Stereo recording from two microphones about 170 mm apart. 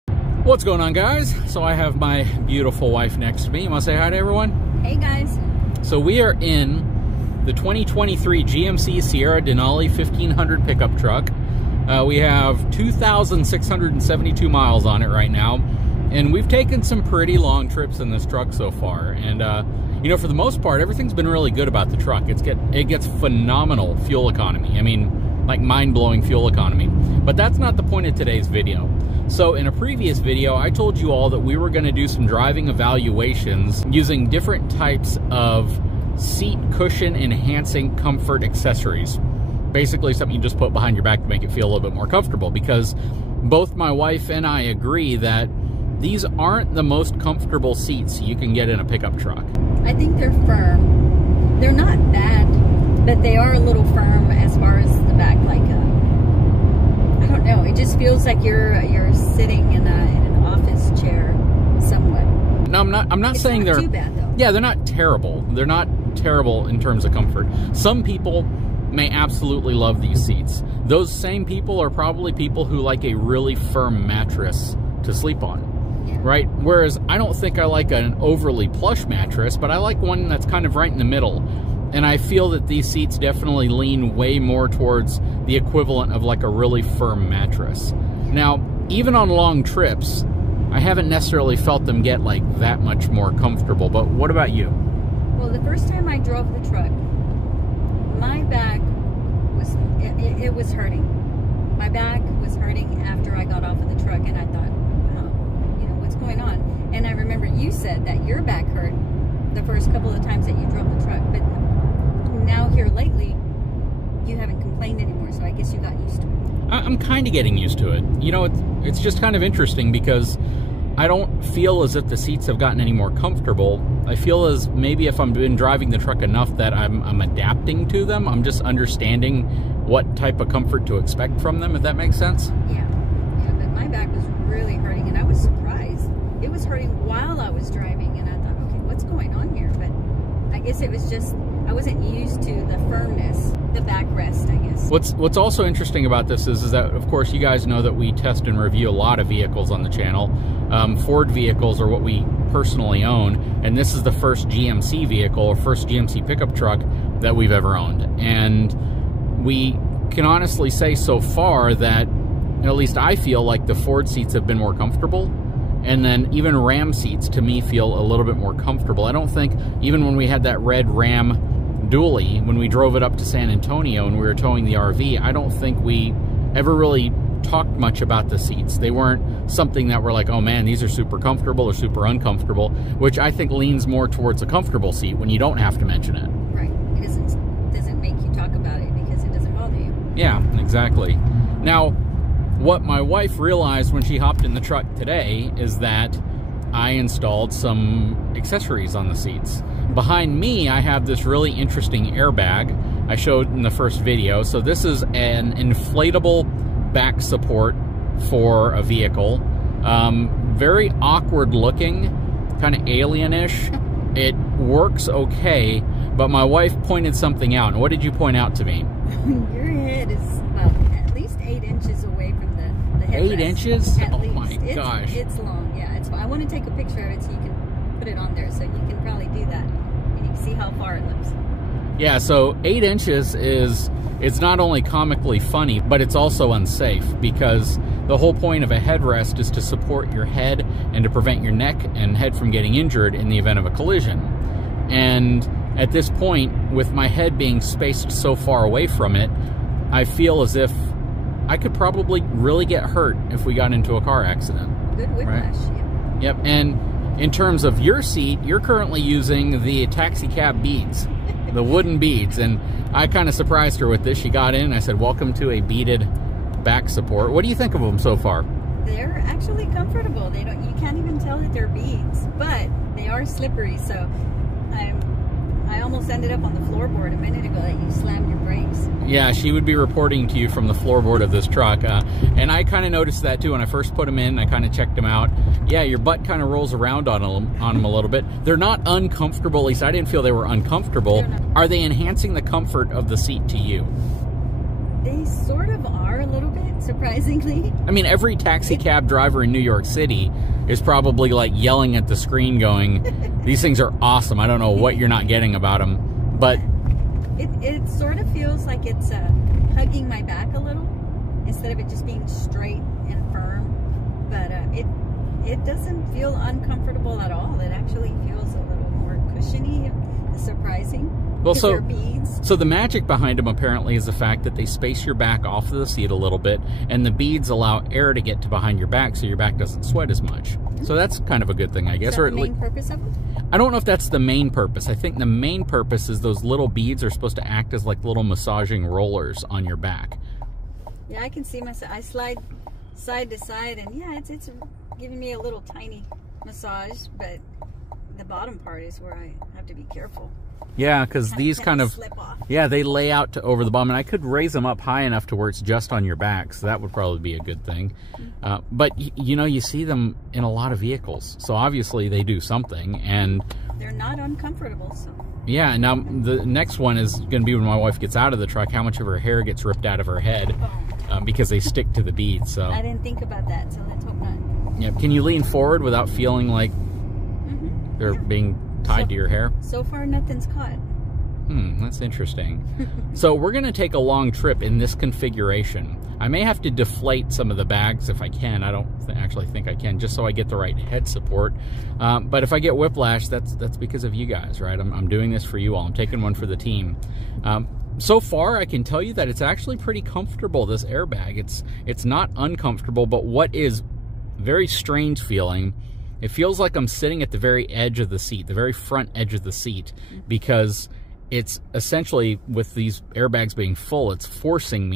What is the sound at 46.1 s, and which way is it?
Speech, 30° right (ahead or behind).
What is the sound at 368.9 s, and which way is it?
Speech, 30° right (ahead or behind).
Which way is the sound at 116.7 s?
40° right (ahead or behind).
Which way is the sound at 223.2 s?
30° right (ahead or behind).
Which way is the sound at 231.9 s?
30° right (ahead or behind).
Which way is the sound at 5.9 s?
35° right (ahead or behind).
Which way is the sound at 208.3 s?
35° right (ahead or behind).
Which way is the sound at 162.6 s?
30° right (ahead or behind).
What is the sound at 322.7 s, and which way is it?
Speech, 30° right (ahead or behind).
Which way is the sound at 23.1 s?
35° right (ahead or behind).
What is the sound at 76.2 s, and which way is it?
Speech, 35° right (ahead or behind).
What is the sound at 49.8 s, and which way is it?
Speech, 60° left (ahead or behind).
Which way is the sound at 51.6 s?
60° left (ahead or behind).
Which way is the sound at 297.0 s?
60° left (ahead or behind).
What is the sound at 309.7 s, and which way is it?
Speech, 65° left (ahead or behind).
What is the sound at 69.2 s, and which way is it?
Speech, 35° right (ahead or behind).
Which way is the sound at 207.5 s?
35° right (ahead or behind).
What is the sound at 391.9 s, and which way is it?
Speech, 30° right (ahead or behind).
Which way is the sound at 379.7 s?
60° left (ahead or behind).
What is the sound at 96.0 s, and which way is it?
Speech, 60° left (ahead or behind).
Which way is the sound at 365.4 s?
30° right (ahead or behind).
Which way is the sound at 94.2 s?
15° right (ahead or behind).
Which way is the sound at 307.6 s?
60° left (ahead or behind).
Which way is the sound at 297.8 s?
30° right (ahead or behind).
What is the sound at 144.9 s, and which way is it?
Speech, 35° right (ahead or behind).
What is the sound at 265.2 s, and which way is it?
Speech, 20° right (ahead or behind).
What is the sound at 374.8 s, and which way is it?
Speech, 25° right (ahead or behind).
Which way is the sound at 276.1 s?
60° left (ahead or behind).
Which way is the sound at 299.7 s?
35° right (ahead or behind).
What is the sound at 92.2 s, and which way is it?
Vehicle, 30° right (ahead or behind).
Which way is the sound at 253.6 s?
30° right (ahead or behind).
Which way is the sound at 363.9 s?
60° left (ahead or behind).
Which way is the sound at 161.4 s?
35° right (ahead or behind).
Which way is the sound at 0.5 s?
35° right (ahead or behind).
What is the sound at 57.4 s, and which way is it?
Speech, 60° left (ahead or behind).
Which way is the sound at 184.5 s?
30° right (ahead or behind).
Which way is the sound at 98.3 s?
60° left (ahead or behind).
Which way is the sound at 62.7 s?
35° right (ahead or behind).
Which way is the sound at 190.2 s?
35° right (ahead or behind).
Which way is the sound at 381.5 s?
35° right (ahead or behind).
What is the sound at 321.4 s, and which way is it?
Speech, 35° right (ahead or behind).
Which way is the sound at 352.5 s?
15° right (ahead or behind).